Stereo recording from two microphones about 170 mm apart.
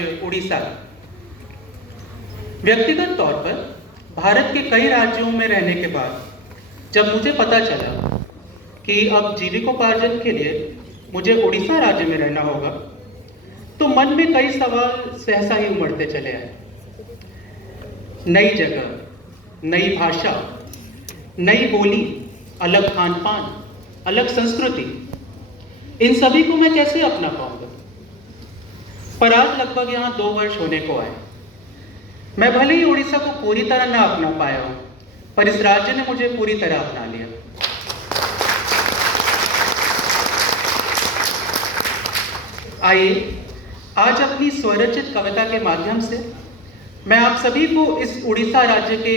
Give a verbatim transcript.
उड़ीसा। व्यक्तिगत तौर पर भारत के कई राज्यों में रहने के बाद जब मुझे पता चला कि अब जीविकोपार्जन के लिए मुझे उड़ीसा राज्य में रहना होगा, तो मन में कई सवाल सहसा ही उमड़ते चले आए। नई जगह, नई भाषा, नई बोली, अलग खान पान, अलग संस्कृति, इन सभी को मैं कैसे अपना पाऊंगा? पर आज लगभग यहाँ दो वर्ष होने को आए। मैं भले ही उड़ीसा को पूरी तरह ना अपना पाया हूं, पर इस राज्य ने मुझे पूरी तरह अपना लिया। आइए आज अपनी स्वरचित कविता के माध्यम से मैं आप सभी को इस उड़ीसा राज्य के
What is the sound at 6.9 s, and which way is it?
A woman's voice, 90° left.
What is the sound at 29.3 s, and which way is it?
A man's voice, 60° left (ahead or behind).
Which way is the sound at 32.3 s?
80° left.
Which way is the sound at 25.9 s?
50° left (ahead or behind).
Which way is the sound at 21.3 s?
75° left (ahead or behind).